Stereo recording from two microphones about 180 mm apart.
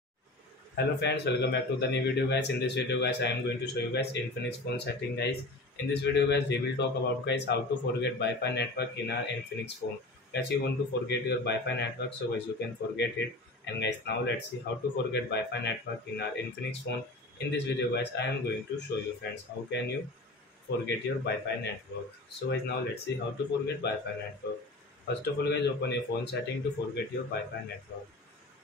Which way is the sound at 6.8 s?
75° left (ahead or behind).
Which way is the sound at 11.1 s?
75° left (ahead or behind).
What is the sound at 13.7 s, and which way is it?
A man's voice, 70° left (ahead or behind).